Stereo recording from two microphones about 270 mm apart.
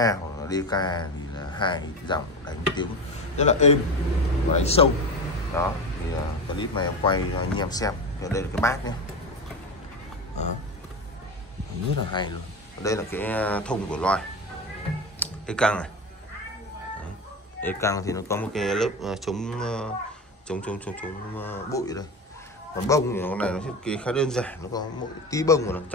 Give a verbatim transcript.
hoặc là đê ca thì là hai dòng đánh tiếng rất là êm và đánh sâu. Đó thì uh, clip này em quay cho anh em xem. Thì đây là cái bát nhé. Đó. Rất là hay luôn. Đây là cái thùng của loa e căng này. E căng thì nó có một cái lớp chống chống chống chống chống bụi đây. Còn bông thì con này nó thiết kế khá đơn giản, nó có mỗi tí bông của nó.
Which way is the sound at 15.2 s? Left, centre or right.
Centre.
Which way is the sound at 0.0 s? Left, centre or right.
Centre.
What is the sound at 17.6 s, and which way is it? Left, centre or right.
A man's voice, centre.